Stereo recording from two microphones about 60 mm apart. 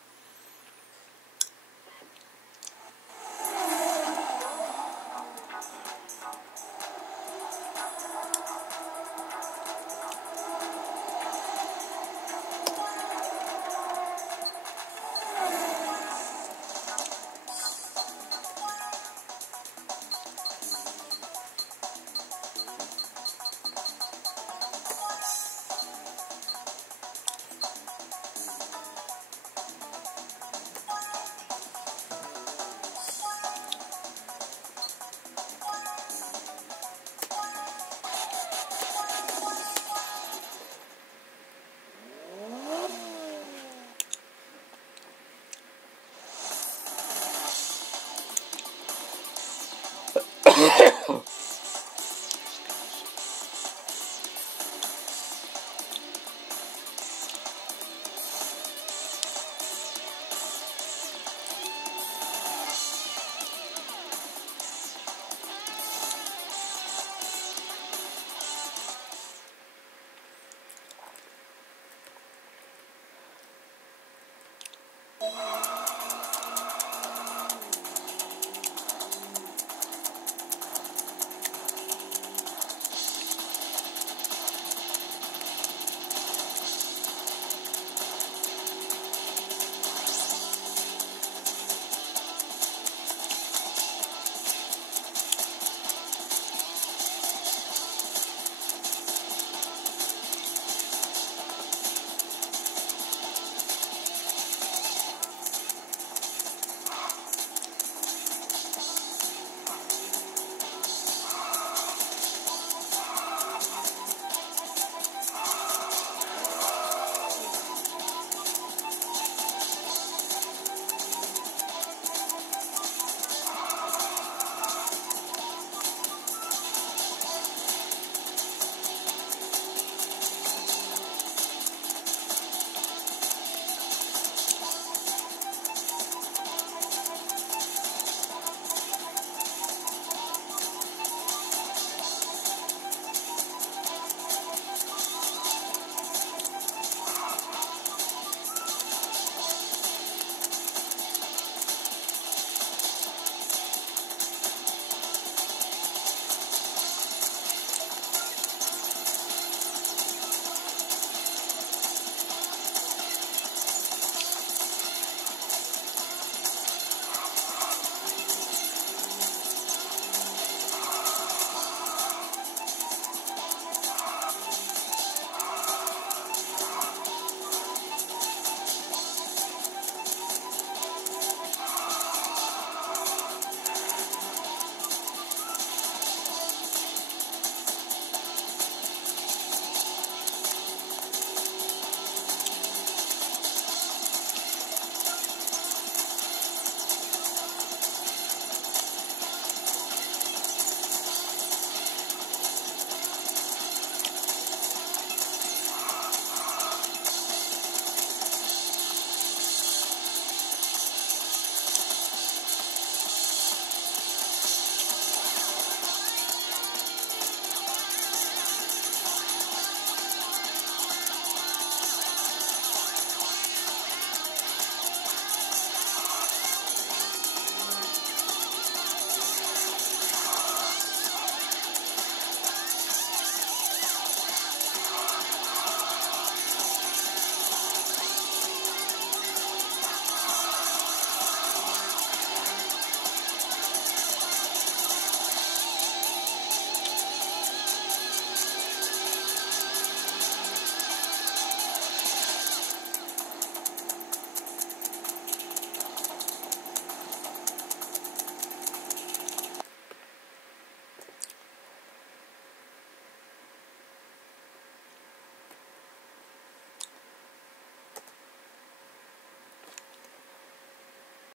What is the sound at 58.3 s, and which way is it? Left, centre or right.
Music, right.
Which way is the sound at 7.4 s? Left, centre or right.
Centre.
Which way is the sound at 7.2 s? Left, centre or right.
Centre.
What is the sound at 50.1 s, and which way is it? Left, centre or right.
Cough, centre.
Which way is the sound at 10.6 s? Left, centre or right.
Right.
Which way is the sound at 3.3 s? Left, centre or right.
Right.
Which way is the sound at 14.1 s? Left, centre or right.
Right.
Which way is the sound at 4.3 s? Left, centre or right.
Right.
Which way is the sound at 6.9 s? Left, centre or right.
Centre.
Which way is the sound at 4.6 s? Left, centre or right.
Centre.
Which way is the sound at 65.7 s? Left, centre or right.
Right.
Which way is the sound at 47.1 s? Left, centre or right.
Right.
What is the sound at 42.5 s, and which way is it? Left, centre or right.
Vehicle, right.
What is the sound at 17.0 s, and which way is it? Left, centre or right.
Music, right.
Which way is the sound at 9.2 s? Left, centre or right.
Centre.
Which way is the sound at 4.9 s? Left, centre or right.
Centre.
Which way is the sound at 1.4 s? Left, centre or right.
Centre.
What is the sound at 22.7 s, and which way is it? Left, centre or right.
Music, right.